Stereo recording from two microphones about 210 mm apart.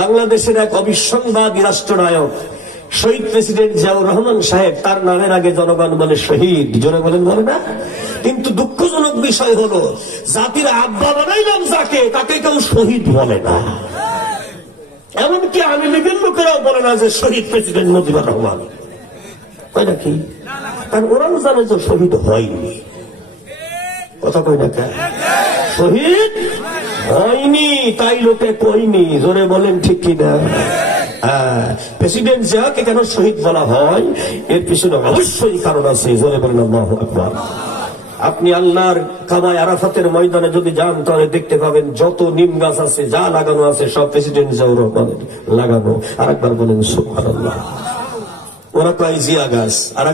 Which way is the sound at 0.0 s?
35° left (ahead or behind).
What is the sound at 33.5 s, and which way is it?
A man's voice, 35° left (ahead or behind).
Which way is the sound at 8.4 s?
35° left (ahead or behind).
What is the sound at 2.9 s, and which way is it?
A man's voice, 35° left (ahead or behind).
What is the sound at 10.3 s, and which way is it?
A man's voice, 35° left (ahead or behind).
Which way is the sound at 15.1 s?
35° left (ahead or behind).